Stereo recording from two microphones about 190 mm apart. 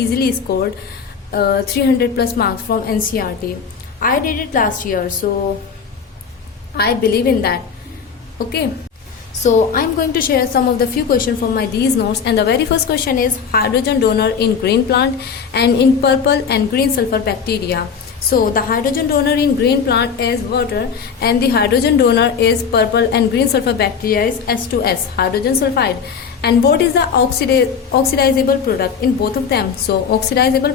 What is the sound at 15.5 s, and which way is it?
A woman's voice, 60° left (ahead or behind).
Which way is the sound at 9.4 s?
40° left (ahead or behind).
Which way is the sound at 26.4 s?
60° left (ahead or behind).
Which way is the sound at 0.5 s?
55° left (ahead or behind).